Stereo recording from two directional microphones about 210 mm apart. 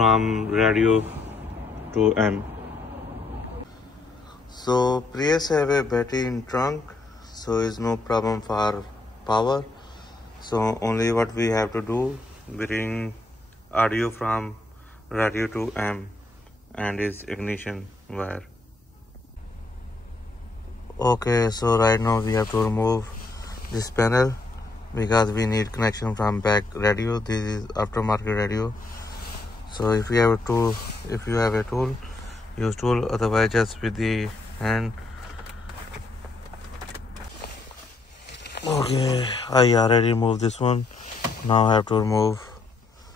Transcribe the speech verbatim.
from radio to M. So Prius have a battery in trunk, so is no problem for power. So only what we have to do, bring audio from radio to M and its ignition wire. Okay, so right now we have to remove this panel because we need connection from back radio. This is aftermarket radio. So if you have a tool, if you have a tool, use tool, otherwise just with the hand. Okay, I already removed this one. Now I have to remove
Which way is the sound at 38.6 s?
15° left (ahead or behind).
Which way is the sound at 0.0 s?
Centre (ahead or behind).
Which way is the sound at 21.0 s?
20° left (ahead or behind).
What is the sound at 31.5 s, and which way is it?
Speech, centre (ahead or behind).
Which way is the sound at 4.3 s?
20° left (ahead or behind).